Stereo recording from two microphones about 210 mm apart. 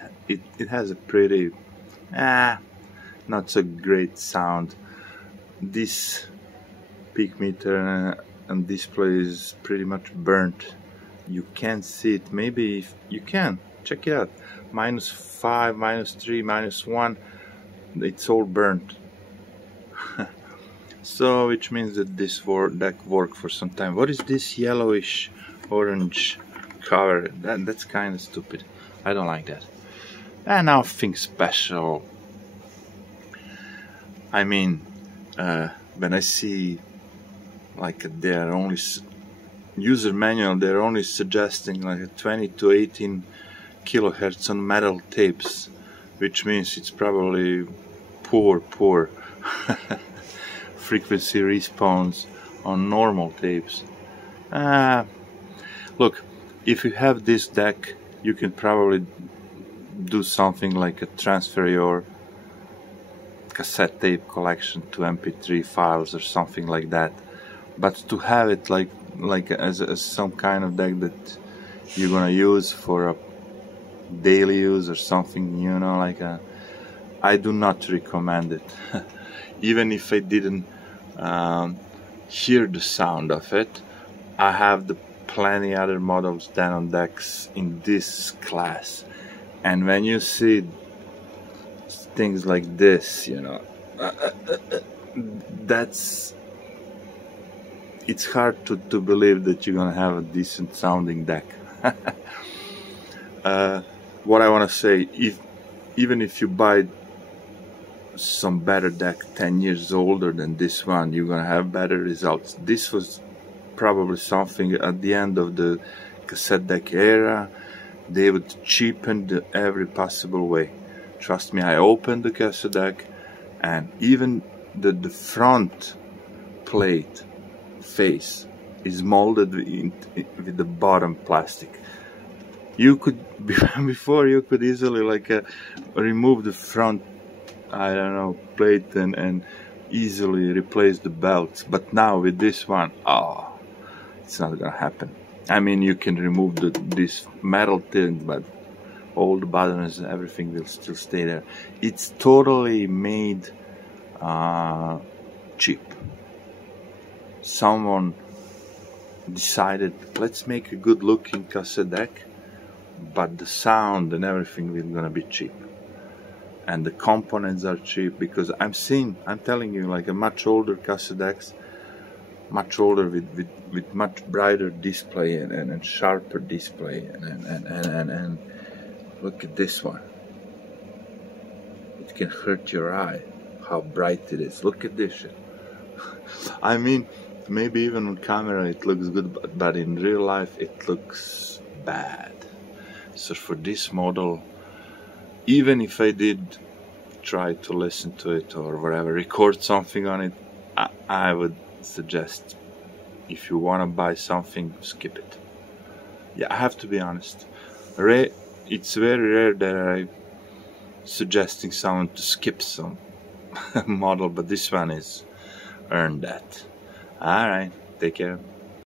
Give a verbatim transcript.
it, it has a pretty, ah, not so great sound. This peak meter and display is pretty much burnt. You can't see it. Maybe if you can, check it out. Minus five, minus three, minus one, it's all burnt. So, which means that this work, that worked for some time. What is this yellowish orange cover? That, that's kind of stupid. I don't like that. And nothing special. I mean, uh, when I see like their only user manual, they're only suggesting like a twenty to eighteen kilohertz on metal tapes, which means it's probably poor, poor frequency response on normal tapes. Uh, look, if you have this D A C, you can probably do something like a transfer your cassette tape collection to M P three files or something like that. But to have it like like as, as some kind of D A C that you're gonna use for a daily use or something, you know, like a, I do not recommend it. Even if I didn't um, hear the sound of it, I have the plenty other models Denon D A Cs in this class, and when you see things like this, you know, uh, uh, uh, that's it's hard to, to believe that you're gonna have a decent sounding D A C. uh, what I want to say, if even if you buy some better D A C ten years older than this one, you're gonna have better results. This was probably something at the end of the cassette D A C era. They would cheapen the every possible way. Trust me, I opened the cassette D A C, and even the, the front plate face is molded in, in, with the bottom plastic. You could, before you could easily like uh, remove the front, I don't know, plate and, and easily replace the belts. But now with this one, oh, it's not gonna happen. I mean, you can remove the, this metal thing, but all the buttons and everything will still stay there. It's totally made uh, cheap. Someone decided, let's make a good looking cassette D A C, but the sound and everything is gonna be cheap. And the components are cheap, because I'm seeing, I'm telling you, like a much older cassette D A C, much older with, with, with much brighter display and, and, and sharper display, and, and, and, and, and, and look at this one. It can hurt your eye, how bright it is. Look at this shit. I mean, maybe even on camera it looks good, but, but in real life it looks bad. So for this model, even if I did try to listen to it or whatever, record something on it, I, I would suggest, if you want to buy something, skip it. Yeah, I have to be honest. Rare, it's very rare that I'm suggesting someone to skip some model, but this one is earned that. Alright, take care.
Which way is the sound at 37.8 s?
15° left (ahead or behind).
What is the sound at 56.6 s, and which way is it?
Speech, 5° left (ahead or behind).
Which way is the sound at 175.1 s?
15° left (ahead or behind).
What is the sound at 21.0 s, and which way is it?
Speech, 10° left (ahead or behind).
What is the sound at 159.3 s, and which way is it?
Speech, 10° left (ahead or behind).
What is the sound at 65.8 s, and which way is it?
Speech, 10° left (ahead or behind).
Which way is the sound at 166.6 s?
10° left (ahead or behind).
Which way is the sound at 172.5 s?
15° left (ahead or behind).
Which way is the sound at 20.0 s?
10° left (ahead or behind).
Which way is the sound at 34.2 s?
5° left (ahead or behind).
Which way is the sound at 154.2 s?
10° left (ahead or behind).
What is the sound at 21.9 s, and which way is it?
Speech, 5° left (ahead or behind).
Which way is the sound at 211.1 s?
Centre (ahead or behind).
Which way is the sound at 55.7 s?
5° left (ahead or behind).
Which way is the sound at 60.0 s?
10° left (ahead or behind).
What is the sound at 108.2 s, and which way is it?
Speech, 10° left (ahead or behind).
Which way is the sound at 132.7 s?
10° left (ahead or behind).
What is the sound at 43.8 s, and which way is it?
Speech, 5° left (ahead or behind).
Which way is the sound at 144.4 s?
10° left (ahead or behind).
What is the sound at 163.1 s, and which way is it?
Speech, 5° left (ahead or behind).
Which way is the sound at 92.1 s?
10° left (ahead or behind).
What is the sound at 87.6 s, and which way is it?
Speech, 10° left (ahead or behind).